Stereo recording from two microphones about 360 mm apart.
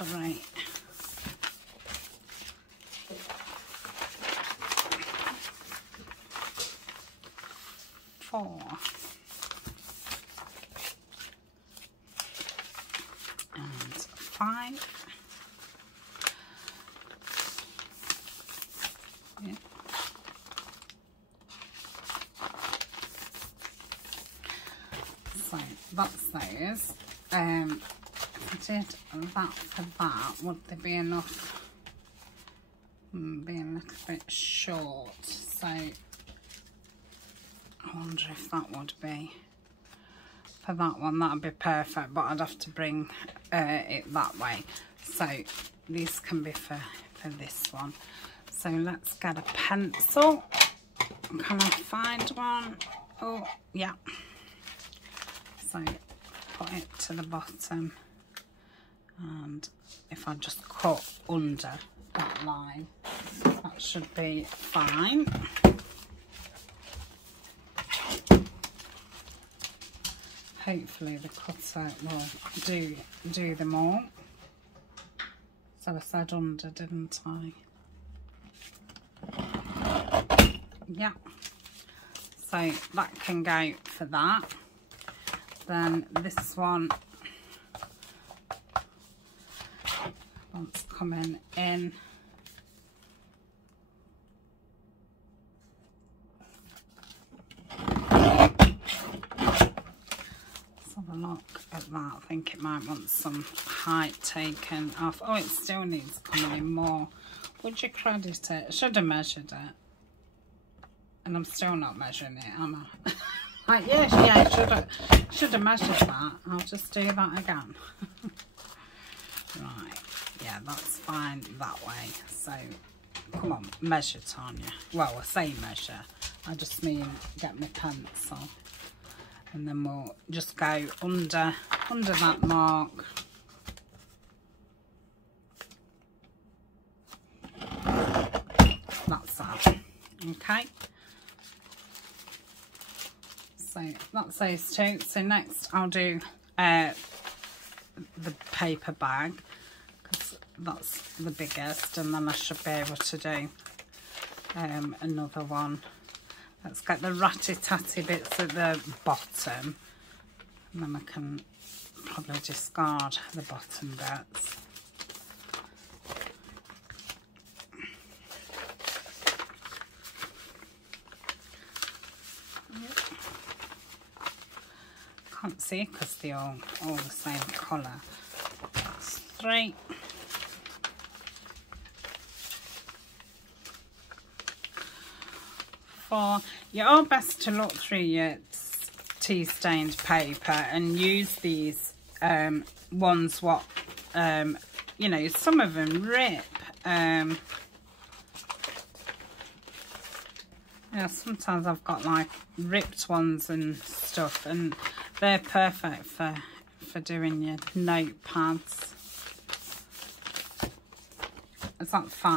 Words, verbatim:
All right. Four. And five. Yeah. So that's those. Um, if I did that for that, would there be enough? Mm, be a little bit short. So I wonder if that would be for that one. That'd be perfect, but I'd have to bring uh, it that way. So these can be for for this one. So let's get a pencil. Can I find one? Oh, yeah. So put it to the bottom, and if I just cut under that line, that should be fine. Hopefully the cutter will do do them all. So I said under, didn't I? Yeah. So that can go for that. Then this one wants coming in. Let's have a look at that. I think it might want some height taken off. Oh, it still needs coming in more. Would you credit it? I should have measured it. And I'm still not measuring it, am I? Like, yes, yeah, should have, should have measured that. I'll just do that again. Right, yeah, that's fine that way. So, come on, measure, Tanya. Well, I say measure. I just mean get my pencil. And then we'll just go under, under that mark. That's that. Okay. So that's those two. So next I'll do uh, the paper bag, because that's the biggest, and then I should be able to do um, another one. Let's get the ratty-tatty bits at the bottom, and then I can probably discard the bottom bits. Can't see because they're all, all the same colour. That's three. Four. You are best to look through your tea stained paper and use these um, ones what, um, you know, some of them rip. Um, yeah, sometimes I've got like ripped ones and stuff, and they're perfect for, for doing your notepads. Is that fine?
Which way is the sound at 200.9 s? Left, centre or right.
Centre.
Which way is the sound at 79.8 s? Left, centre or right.
Centre.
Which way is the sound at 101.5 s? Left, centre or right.
Centre.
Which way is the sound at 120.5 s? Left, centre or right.
Centre.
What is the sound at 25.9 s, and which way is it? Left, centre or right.
Speech, centre.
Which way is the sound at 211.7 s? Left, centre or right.
Centre.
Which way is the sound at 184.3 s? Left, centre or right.
Centre.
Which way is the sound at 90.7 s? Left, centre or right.
Centre.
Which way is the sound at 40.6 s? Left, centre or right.
Centre.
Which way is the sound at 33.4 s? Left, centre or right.
Centre.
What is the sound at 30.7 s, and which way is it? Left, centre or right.
Speech, centre.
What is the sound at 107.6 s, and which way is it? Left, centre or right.
Speech, centre.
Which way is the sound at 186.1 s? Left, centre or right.
Centre.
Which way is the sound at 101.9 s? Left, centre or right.
Centre.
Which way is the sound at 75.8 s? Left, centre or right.
Right.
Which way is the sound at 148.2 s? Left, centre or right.
Centre.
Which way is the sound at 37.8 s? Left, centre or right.
Centre.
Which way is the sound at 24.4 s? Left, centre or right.
Centre.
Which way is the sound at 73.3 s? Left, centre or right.
Centre.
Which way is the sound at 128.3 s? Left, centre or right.
Centre.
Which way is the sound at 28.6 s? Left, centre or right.
Centre.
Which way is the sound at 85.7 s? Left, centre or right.
Centre.